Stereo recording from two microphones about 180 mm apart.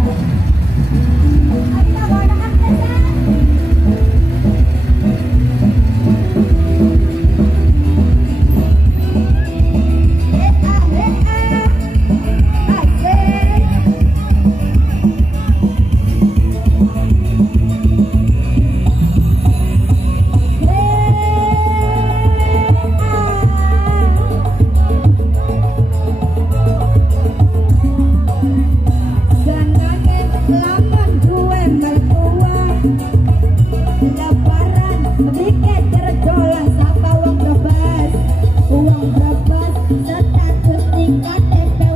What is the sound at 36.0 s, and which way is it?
Music, 40° right (ahead or behind).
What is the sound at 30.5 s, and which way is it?
Music, 40° right (ahead or behind).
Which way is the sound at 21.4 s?
35° right (ahead or behind).